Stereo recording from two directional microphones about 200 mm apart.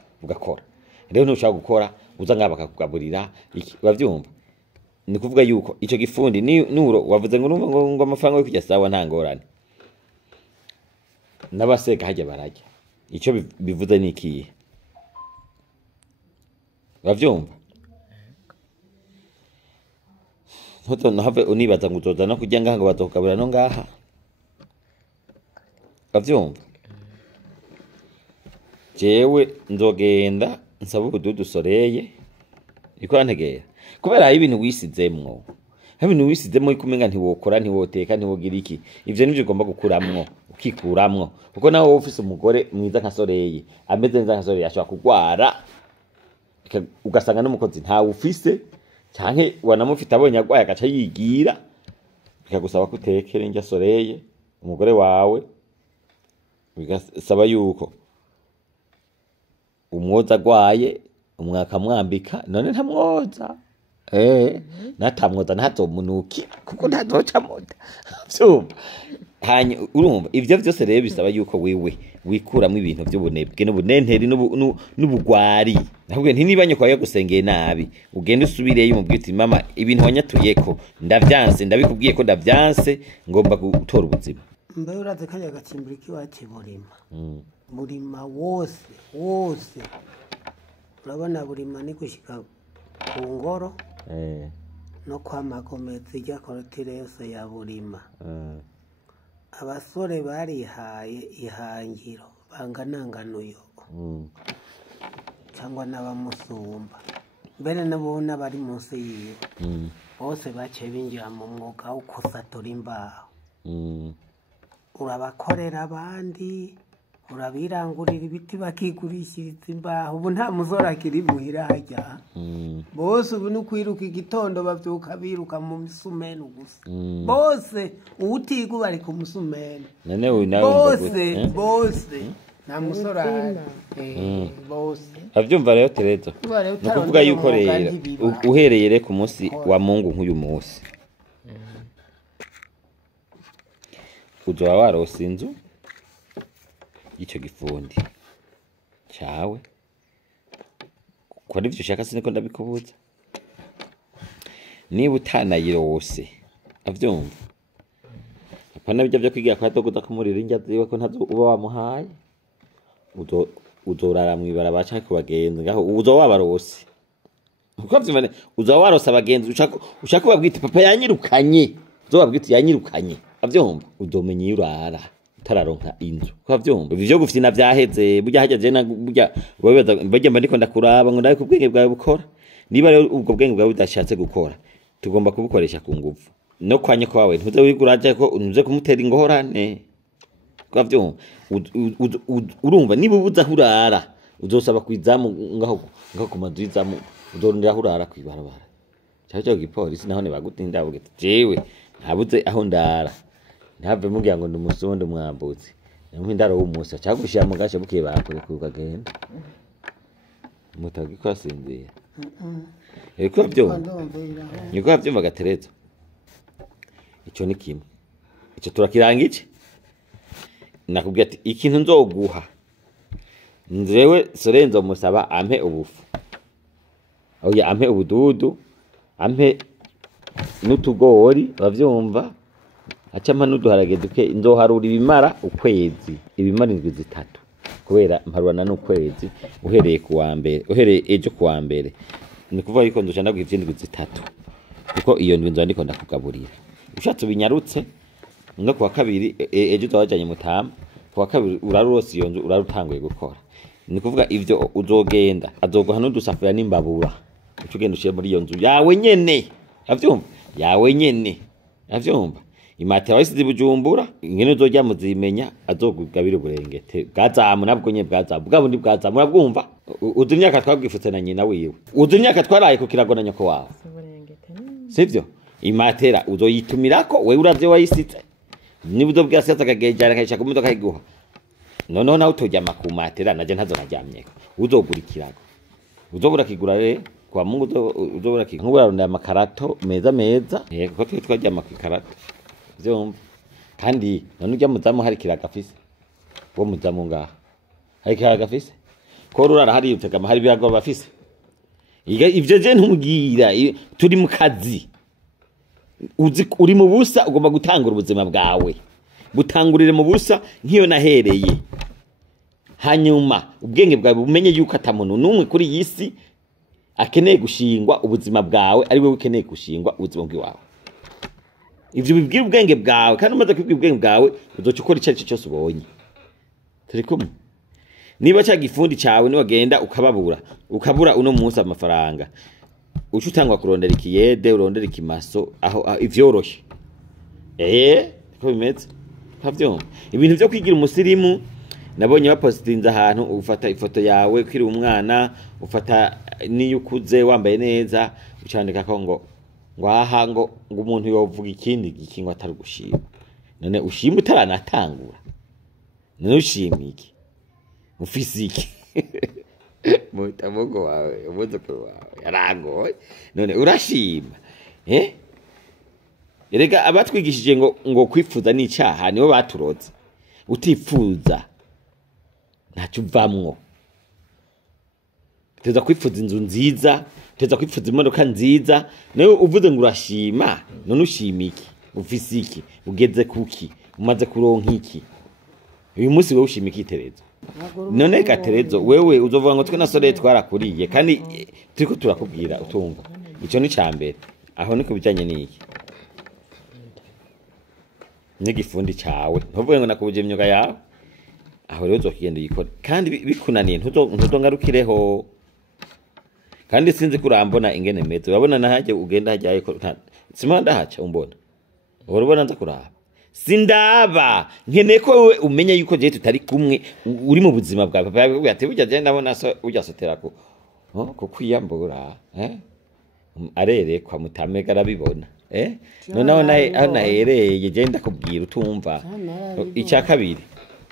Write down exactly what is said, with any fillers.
ugakora rero ntushaka gukora uza ngaba bakakugaburira iki bavyumva ni kuvuga yuko ico gifundi ni nuro wavuze ngo ngo amafaranga yo kujya sawa ntangorane nabasega hajya barajya ico bivuze niki bavyumva Hoto nahave unibaza ngo uzoza no kujya ngaha ngo batokabura no ngaha bavyumva jewe ndogenda nsaba ubududu soreye ikora ntegera kubera ibintu wisizemwo ibintu wisizemwo ikumenga ntiwokora ntiwoteka ntiwogira iki ivyo nivyo ugomba gukuramwo ukikuramwo kuko nawe ufise umugore mwiza nka soreye ameze neza nka soreye ashaka kugwara ugasanga n'umukozi nta ufise canke wanamufite abonye agwaye agaca yigira bikagusaba kutekera indya soreye umugore wawe bigasaba yuko umwoza gwaye umwaka mwambika none ntamwoza eh natamwoza ntazomunuki kuko ntazoca moda so hanya urumva ivyo vyose rero bisaba yuko wewe wikuramo ibintu by'ubunebwe n'ubunenteri n'ubugwari ntabwo ntinibanye kwa yagusengeye nabi ugende usubireyo mu bwiti mama ibintu wanyatuyeko ndavyanse ndabikubwiye ko ndavyanse ngomba gutora ubuzima mbe uraze kanya gatsimbura iki wakiburima mm. Burima wose wose urabona burima ni gushika ku ngoro eh no kwa magomezi ijya korotire yose ya burima eh abasore barihaye ihangiro bangananganuyo mm. cyangwa n'abamusumba mbere nabona bari munsi yiwe mm. bose bace binjira mu mwuga wo kusatura imbaho mm. urabakorera abandi urabirangurira ibiti bakigurishiriza imbaho ubu nta muzora kiri muhira hajya mm. bose ubu nukwiruka igitondo bavyuka biruka mu misumeno gusa mm. bose utigu bari ku musumeno none uyu nawe bose eh? bose mm. nta musora eh mm. bose avyumva rero Terezo nukuvuga yuko rero uhereye ku munsi wa Mungu nk'uyu munsi mm. uzoba warose inzu ico gifundi cawe kwa nivyo shaka siniko ndabikubuza niba utanayirose avyumva apana bijya byo kwigira kwa dogoza kumurira injya ziwe ko ntazo uba wamuhaye uzo uzorara mwibara baca kubagenza ngaho uzo wabarose uko vyimane uzo warose abagenzi ushaka ushaka babwita papa yanyirukanye uzo babwita yanyirukanye avyumva udomenye yurara tararonka inzu kwa vyombo bivyo gufina vyaheze burya haje je na burya webeza bajya ndiko ndakuraba ngo ndaye kubwenge bwawe bukora niba rero ubwo bwenge bwawe budashatse gukora tugomba kubukoresha ku nguvu no kwanye kwawe ntuze wiguraje ko unuze kumutera ingorane kwa vyombo urumva niba ubuza hurara uzosaba kwizamu ngaho ngaho kumazizamu uzorundira hurara kwibarabara cyaje gipolisi naho ne bagutinda bugete jewe ntabuze aho ndara Nave mugira ngo ndumusondo mwambutse. Namwindaro w'umusa cyagushya mu gasho bukiye bakore kugagenda. Mutagi kwasinziye. Mhm. Eko byo. Niko byumva gaterezo. Ico ni kimwe. Ico turakirangije. Nakubwiye ati ikintu nzoguha. Nzewe sorenzo musaba ampe ubufu. oya ampe ubududu ampe n'utugori bavyumva acampa n'uduharage duke nzoharura ibimara ukwezi ibimara indwi zitatu kubera mparurana n'ukwezi uhereye ku wa mbere uhereye ejo ku wa mbere ni kuvuga yuko ndoca ndaguha ivy'indwi zitatu kuko iyo ndwi nzo ndiko ndakugaburira ushatse binyarutse no kuwa kabiri ejo twajanye Mutama kuwa kabiri urarose iyo nzu urarutanguye gukora ni kuvuga ivyo uzogenda azoguha n'udusafuriya n'imbabura ucugenda ushire muri iyo nzu yawe nyene avyumva yawe nyene avyumva imatera wisize Bujumbura ingene uzojya muzimenya azogugabira uburengete bwazamu nabwo nye bwazamu bwabo ndi bwazamu urabwumva uzi imyaka twabwifutse na nyina wiwe uzi imyaka twaraye ku kirago na nyoko wawe sivyo imatera uzoyitumirako wewe uravye wayisize nibuzo bwasiza kagejana kayisha ku modoka iguha noneho nawe utojyama ku matera naje ntazo najyamyeko uzogura ikirago uzobura kigura re kwa Mungu uzobura kigura nk'uburarunda amakarato meza meza yego ko twajyama ku karato vyumva kandi none ujya muzamu hari kiraga afise wo muzamu ngaha hari kiraga afise ko rurara hari utegama hari birago bafise ivyo je ntumugira turi mu kazi uzi uri mu busa ugomba gutangura ubuzima bwawe butangurire mu busa nkiyo nahereye hanyuma ubwenge bwawe bumenye yuko atamuntu numwe kuri yisi akeneye gushingwa ubuzima bwawe ari wewe ukeneye gushingwa ubuzima bwawe ivyo bibwira ubwenge bwawe kandi umaze kwibwira ubwenge bwawe uzoca ukora icyo cyose ubonye turi kumwe niba cya gifundi cyawe ni wagenda ukababura ukabura uno munsi amafaranga ucu utangwa kurondera ikiyede urondera ikimaso aho ivyoroshe eh ko bimeze havyo ibintu byo kwigira umusirimu nabonye bapositinza ahantu ufata ifoto yawe kwiri umwana ufata niyo ukuze wambaye neza ucandika ko ngo ngwaha ngo umuntu yovuga ikindi gikingo atari gushima none ushima utaranatangura none ushimiki ufisiki mutamugo wawe umuzuko wawe yarangoye none urashima eh erega abatwigishije ngo ngo kwifuza n'icyaha nibo baturoze utifuza ntacyo uvamwo teza kwifuza inzu nziza teza kwifuza imodoka nziza nawe uvuze ngo urashima none ushimiki ufisiki ugeze kuki umaze kuronka iki uyu munsi wewe ushimiki iterezo none gaterezo wewe uzovuga ngo twe na sore twarakuriye kandi turiko turakubwira utumva ico ni cambere aho niko bijanye niki nigifundi cawe ntuvuge ngo nakubuje imyuga yawe aho rero uzokigenda yikora kandi bikunaniye ntuzongarukireho kandi sinzi kurambona ingene meze urabona nahaje ugenda hajyaye ko sima ndahaca umbona urabona nza kuraba sindaba nkene ko umenye yuko je tutari kumwe uri mu buzima bwa papa yate burya je ndabona so ujya sotera ko ko kwiyambura eh arere kwa Mutame garabibona eh noneho naye anahereye je ndakubwira utumva icya kabiri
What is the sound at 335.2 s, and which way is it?
Speech, 40° right (ahead or behind).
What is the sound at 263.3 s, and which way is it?
Speech, 35° right (ahead or behind).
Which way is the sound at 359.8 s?
45° right (ahead or behind).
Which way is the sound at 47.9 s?
20° right (ahead or behind).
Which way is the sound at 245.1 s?
30° right (ahead or behind).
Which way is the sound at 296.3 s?
25° right (ahead or behind).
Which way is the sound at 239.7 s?
35° right (ahead or behind).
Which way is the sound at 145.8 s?
55° left (ahead or behind).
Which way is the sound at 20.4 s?
35° right (ahead or behind).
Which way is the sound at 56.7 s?
30° right (ahead or behind).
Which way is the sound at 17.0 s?
35° right (ahead or behind).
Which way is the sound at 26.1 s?
35° right (ahead or behind).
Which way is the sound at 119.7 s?
10° left (ahead or behind).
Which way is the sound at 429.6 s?
40° right (ahead or behind).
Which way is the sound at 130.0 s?
30° right (ahead or behind).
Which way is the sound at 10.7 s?
30° right (ahead or behind).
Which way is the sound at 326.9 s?
35° right (ahead or behind).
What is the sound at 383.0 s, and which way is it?
Speech, 35° right (ahead or behind).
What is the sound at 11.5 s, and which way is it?
Speech, 30° right (ahead or behind).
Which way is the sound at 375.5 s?
35° right (ahead or behind).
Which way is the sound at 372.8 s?
30° right (ahead or behind).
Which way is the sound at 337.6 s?
40° right (ahead or behind).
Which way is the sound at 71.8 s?
40° right (ahead or behind).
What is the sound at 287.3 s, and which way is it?
Speech, 35° right (ahead or behind).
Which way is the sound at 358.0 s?
35° right (ahead or behind).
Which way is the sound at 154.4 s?
30° right (ahead or behind).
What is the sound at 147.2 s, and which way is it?
Speech, 35° right (ahead or behind).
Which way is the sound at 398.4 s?
40° right (ahead or behind).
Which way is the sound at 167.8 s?
25° right (ahead or behind).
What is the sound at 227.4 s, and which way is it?
Speech, 35° right (ahead or behind).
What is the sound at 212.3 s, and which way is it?
A man's voice, 20° left (ahead or behind).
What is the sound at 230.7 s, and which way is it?
Speech, 20° right (ahead or behind).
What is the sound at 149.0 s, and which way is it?
Speech, 35° right (ahead or behind).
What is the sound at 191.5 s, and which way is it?
Speech, 30° right (ahead or behind).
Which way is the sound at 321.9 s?
40° right (ahead or behind).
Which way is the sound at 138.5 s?
35° right (ahead or behind).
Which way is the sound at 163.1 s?
30° right (ahead or behind).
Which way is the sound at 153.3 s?
30° left (ahead or behind).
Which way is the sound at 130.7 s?
15° left (ahead or behind).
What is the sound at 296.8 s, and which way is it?
Speech, 30° right (ahead or behind).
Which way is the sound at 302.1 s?
35° right (ahead or behind).